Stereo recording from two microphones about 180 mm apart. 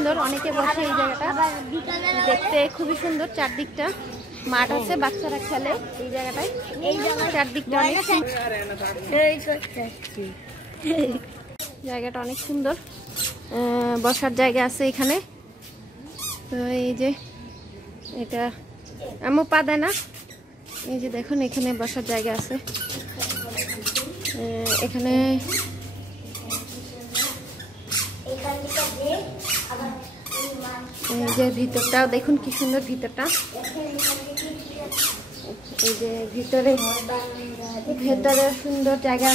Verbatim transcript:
সুন্দর, অনেকে বসে এই জায়গাটা দেখতে, খুবই সুন্দর চারদিকটা। মাঠ আছে, বাচ্চারা খেলে এই জায়গাটায়। এই চারদিকটা অনেক জায়গাটা অনেক সুন্দর, বসার জায়গা আছে এখানে। তো এই যে এটা এমন পা দেয় না, এই যে দেখুন এখানে বসার জায়গা আছে। এখানে এই যে ভিতরটাও দেখুন কি সুন্দর ভিতরটা। এই যে ভিতরে ভেতরে সুন্দর জায়গা।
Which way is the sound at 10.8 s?
10° left (ahead or behind).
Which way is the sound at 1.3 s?
25° right (ahead or behind).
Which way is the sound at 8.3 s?
60° left (ahead or behind).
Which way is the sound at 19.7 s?
5° right (ahead or behind).